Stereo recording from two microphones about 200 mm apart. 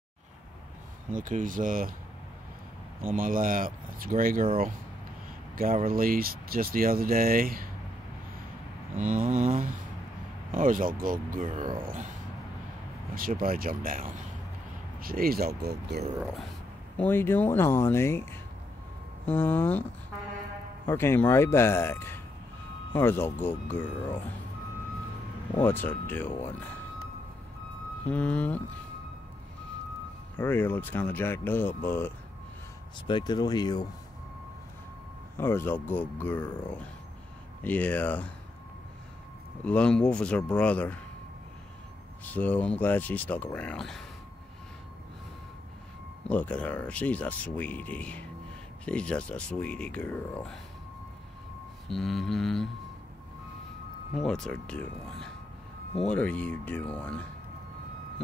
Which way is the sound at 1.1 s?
40° right (ahead or behind).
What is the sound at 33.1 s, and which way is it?
Speech, 20° left (ahead or behind).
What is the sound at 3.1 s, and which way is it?
Speech, 45° right (ahead or behind).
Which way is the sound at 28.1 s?
5° left (ahead or behind).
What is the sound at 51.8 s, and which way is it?
Speech, centre (ahead or behind).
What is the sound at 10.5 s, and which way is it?
Speech, 40° right (ahead or behind).